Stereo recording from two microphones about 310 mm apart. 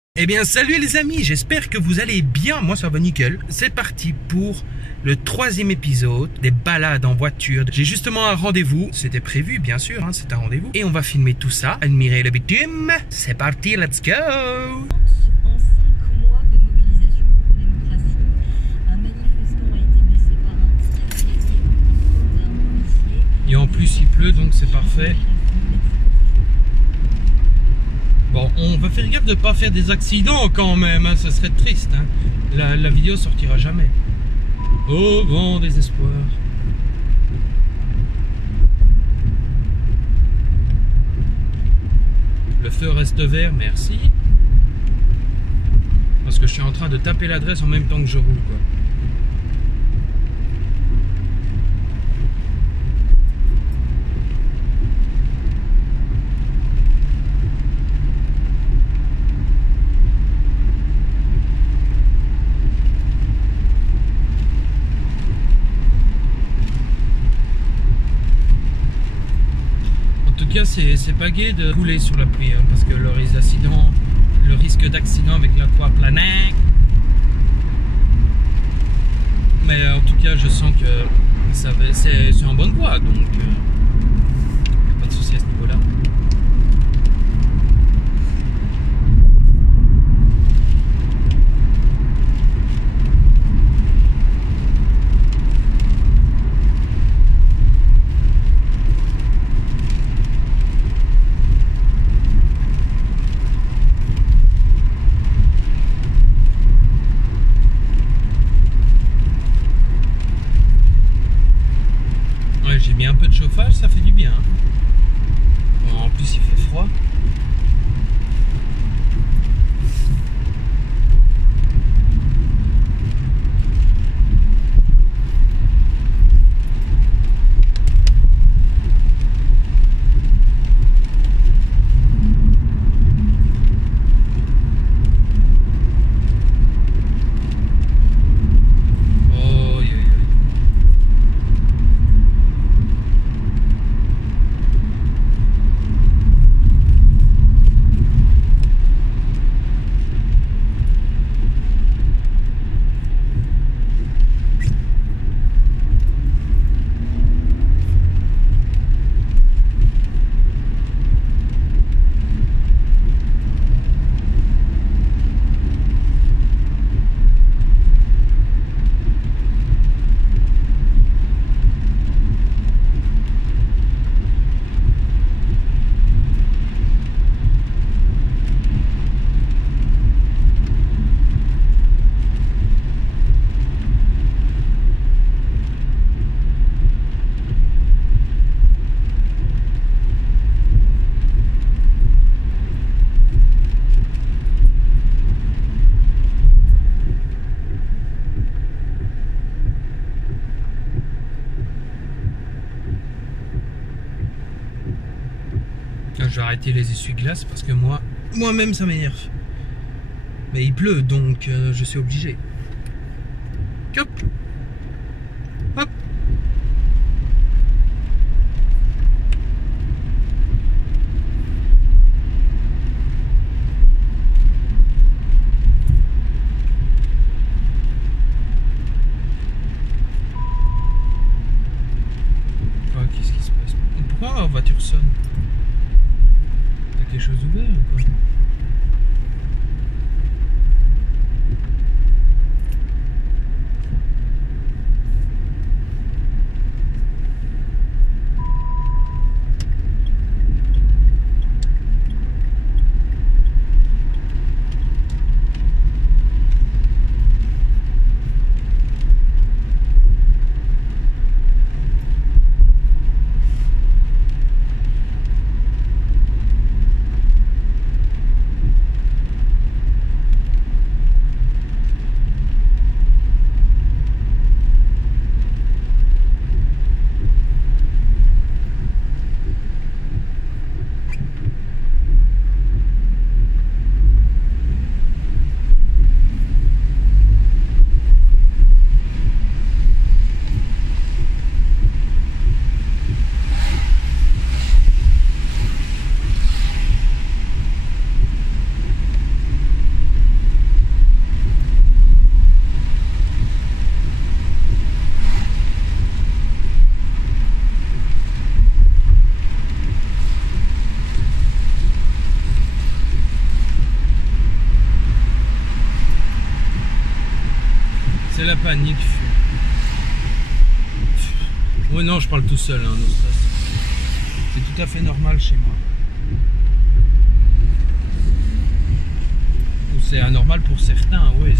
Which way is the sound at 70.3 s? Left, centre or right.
Centre.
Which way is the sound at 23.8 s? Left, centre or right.
Centre.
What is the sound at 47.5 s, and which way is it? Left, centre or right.
Speech, centre.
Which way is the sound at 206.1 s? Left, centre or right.
Centre.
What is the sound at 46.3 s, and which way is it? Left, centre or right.
Speech, centre.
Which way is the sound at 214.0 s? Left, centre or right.
Centre.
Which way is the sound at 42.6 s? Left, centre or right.
Centre.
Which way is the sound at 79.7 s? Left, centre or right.
Centre.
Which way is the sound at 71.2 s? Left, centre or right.
Centre.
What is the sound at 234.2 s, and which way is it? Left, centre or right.
Vehicle, centre.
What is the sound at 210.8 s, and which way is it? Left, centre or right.
Speech, centre.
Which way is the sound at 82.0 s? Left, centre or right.
Centre.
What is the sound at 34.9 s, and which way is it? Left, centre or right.
Speech, centre.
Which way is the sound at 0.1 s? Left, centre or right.
Centre.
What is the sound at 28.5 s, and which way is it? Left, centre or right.
Speech, centre.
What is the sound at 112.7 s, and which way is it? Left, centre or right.
Vehicle, centre.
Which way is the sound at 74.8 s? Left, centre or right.
Centre.